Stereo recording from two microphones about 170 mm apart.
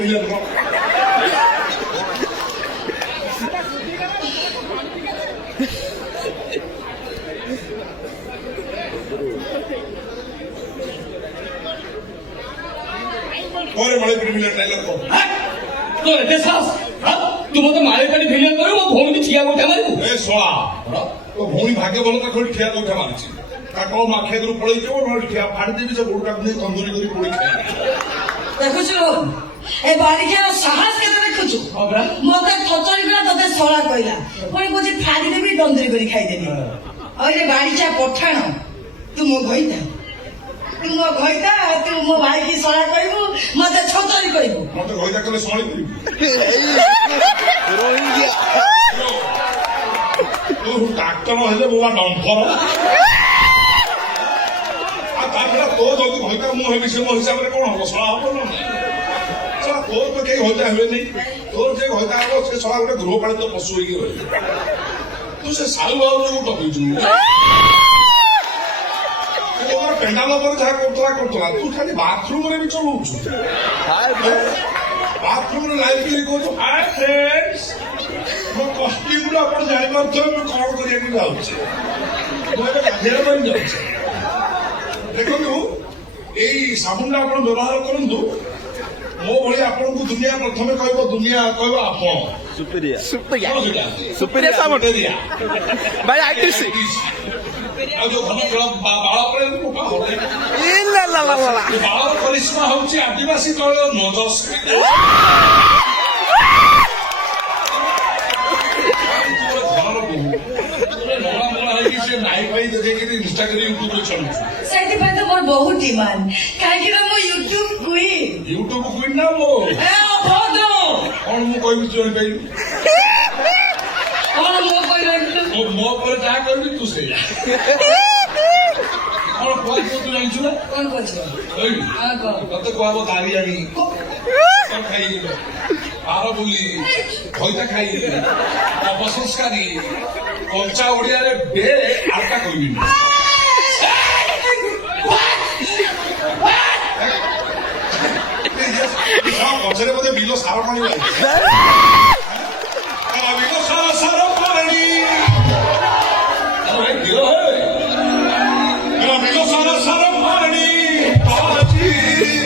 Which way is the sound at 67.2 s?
35° right (ahead or behind).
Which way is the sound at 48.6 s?
20° right (ahead or behind).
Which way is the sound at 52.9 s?
20° right (ahead or behind).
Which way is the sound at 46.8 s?
30° right (ahead or behind).